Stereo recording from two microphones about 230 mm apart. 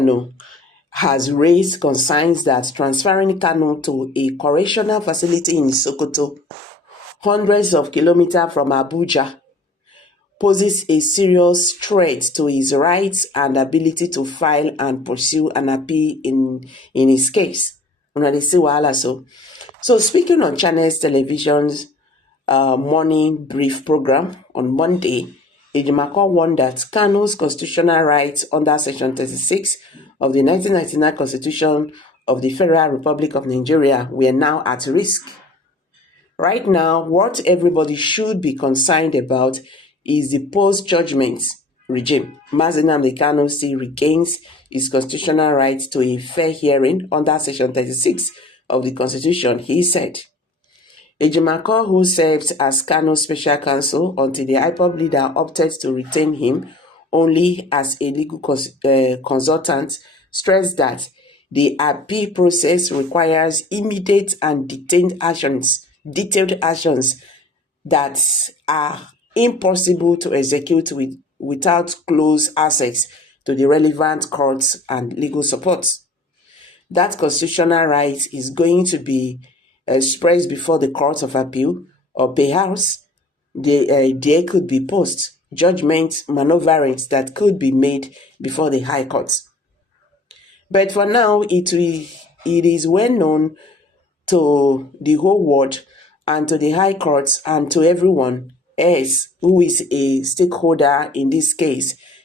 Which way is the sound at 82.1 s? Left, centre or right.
Left.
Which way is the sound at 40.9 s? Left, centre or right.
Left.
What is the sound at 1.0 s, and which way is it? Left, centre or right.
Speech, centre.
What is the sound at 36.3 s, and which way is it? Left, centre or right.
Speech, left.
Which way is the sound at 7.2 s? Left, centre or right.
Centre.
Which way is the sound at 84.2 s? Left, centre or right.
Left.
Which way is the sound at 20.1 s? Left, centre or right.
Left.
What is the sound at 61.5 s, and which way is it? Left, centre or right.
Speech, left.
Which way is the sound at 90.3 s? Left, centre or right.
Left.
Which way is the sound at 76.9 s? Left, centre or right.
Left.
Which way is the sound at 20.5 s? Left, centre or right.
Left.